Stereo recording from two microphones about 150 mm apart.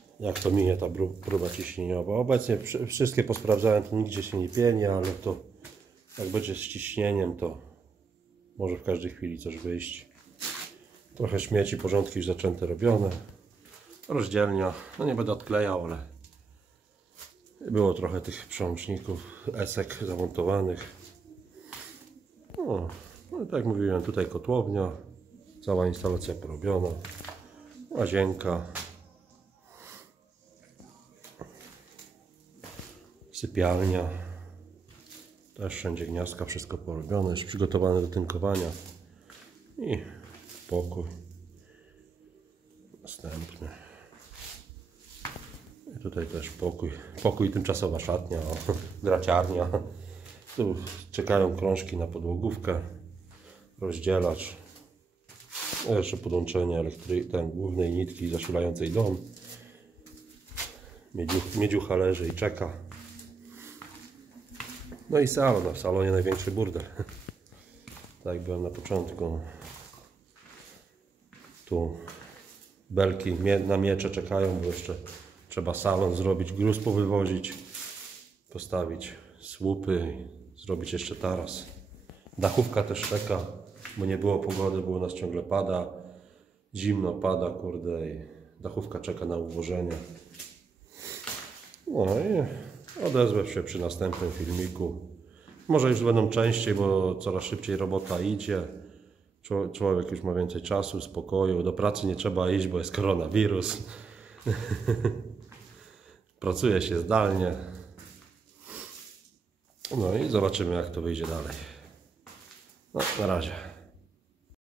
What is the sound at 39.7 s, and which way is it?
Speech, 5° right (ahead or behind).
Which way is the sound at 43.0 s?
5° right (ahead or behind).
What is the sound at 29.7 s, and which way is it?
Snort, 15° right (ahead or behind).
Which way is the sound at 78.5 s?
5° right (ahead or behind).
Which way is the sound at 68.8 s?
10° right (ahead or behind).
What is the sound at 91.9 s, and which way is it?
Speech, 5° right (ahead or behind).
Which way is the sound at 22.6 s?
5° right (ahead or behind).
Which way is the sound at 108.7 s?
10° right (ahead or behind).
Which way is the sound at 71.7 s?
Centre (ahead or behind).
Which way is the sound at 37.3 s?
35° right (ahead or behind).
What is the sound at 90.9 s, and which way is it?
Sniff, 20° right (ahead or behind).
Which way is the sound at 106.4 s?
5° right (ahead or behind).